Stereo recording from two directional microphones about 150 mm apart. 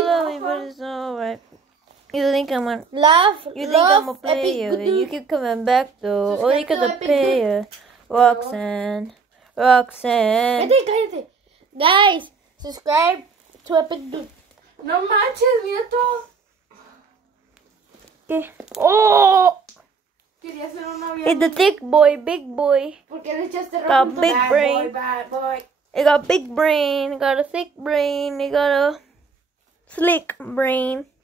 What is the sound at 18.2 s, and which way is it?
A woman's voice, 15° right (ahead or behind).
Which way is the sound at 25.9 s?
5° left (ahead or behind).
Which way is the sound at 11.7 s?
35° right (ahead or behind).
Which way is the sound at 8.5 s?
5° left (ahead or behind).